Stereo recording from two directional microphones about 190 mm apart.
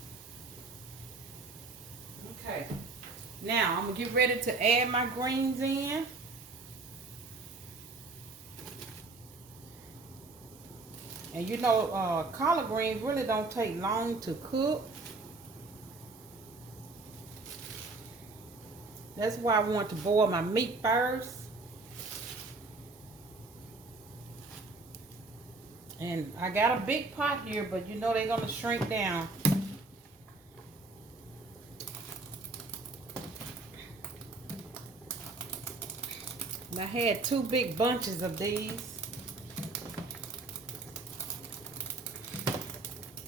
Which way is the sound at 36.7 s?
35° right (ahead or behind).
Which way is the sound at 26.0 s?
15° right (ahead or behind).